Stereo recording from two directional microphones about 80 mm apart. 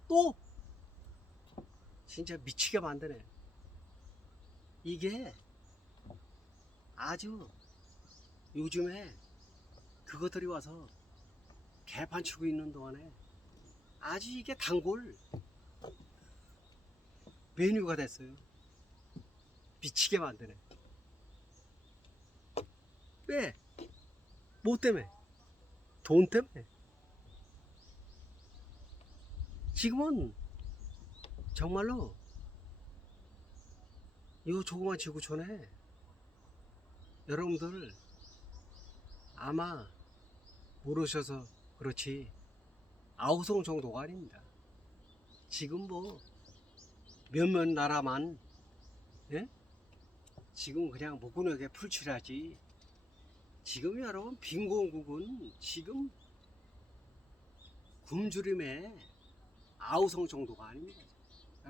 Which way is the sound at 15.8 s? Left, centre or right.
Left.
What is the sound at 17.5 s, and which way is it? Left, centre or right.
Speech, centre.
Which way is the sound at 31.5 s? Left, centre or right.
Centre.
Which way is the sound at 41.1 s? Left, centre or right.
Centre.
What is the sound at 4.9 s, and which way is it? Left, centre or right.
Speech, centre.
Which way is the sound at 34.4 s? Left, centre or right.
Centre.